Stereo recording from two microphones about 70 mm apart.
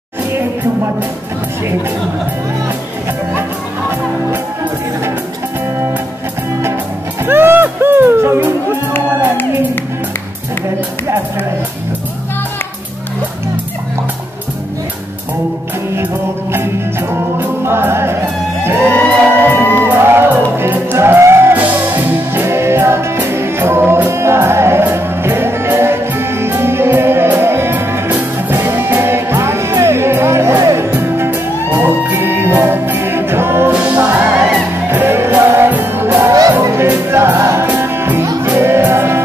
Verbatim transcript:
Shake too much. Shake too much. So you know what I mean? That's right. Hokey, hokey, told my hey, you are okay, D J up, told my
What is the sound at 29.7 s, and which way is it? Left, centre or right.
Music, right.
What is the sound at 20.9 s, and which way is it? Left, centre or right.
Music, right.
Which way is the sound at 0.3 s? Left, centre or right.
Right.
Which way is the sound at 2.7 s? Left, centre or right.
Right.